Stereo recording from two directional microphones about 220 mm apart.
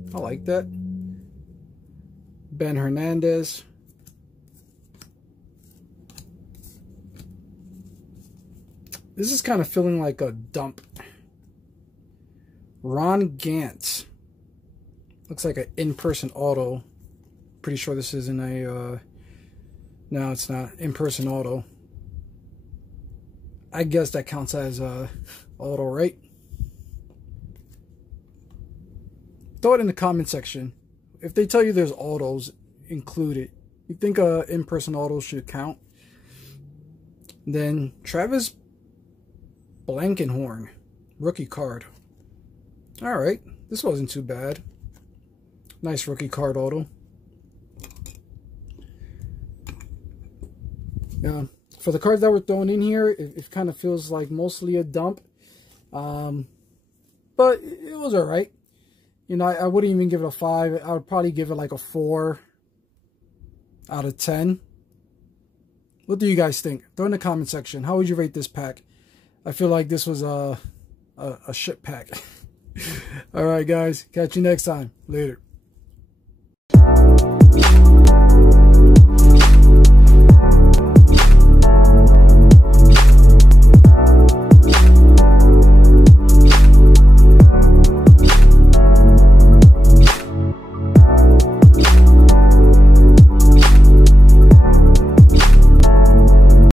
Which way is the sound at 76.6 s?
Centre (ahead or behind).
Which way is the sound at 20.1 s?
Centre (ahead or behind).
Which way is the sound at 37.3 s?
Centre (ahead or behind).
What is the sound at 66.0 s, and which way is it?
Speech, 20° left (ahead or behind).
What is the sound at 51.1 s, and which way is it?
Speech, 20° left (ahead or behind).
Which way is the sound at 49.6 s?
10° left (ahead or behind).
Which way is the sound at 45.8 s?
5° left (ahead or behind).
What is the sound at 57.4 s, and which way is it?
A man's voice, 15° left (ahead or behind).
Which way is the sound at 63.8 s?
25° left (ahead or behind).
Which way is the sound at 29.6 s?
5° left (ahead or behind).